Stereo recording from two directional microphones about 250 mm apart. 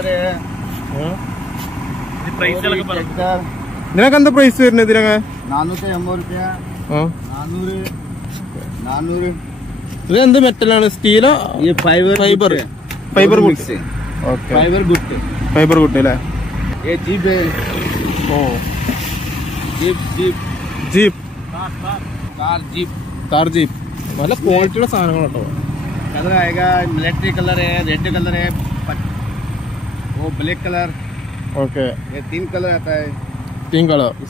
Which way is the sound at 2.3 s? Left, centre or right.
Centre.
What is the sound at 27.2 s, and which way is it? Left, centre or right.
Speech, left.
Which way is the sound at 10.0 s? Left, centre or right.
Left.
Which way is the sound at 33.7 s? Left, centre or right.
Left.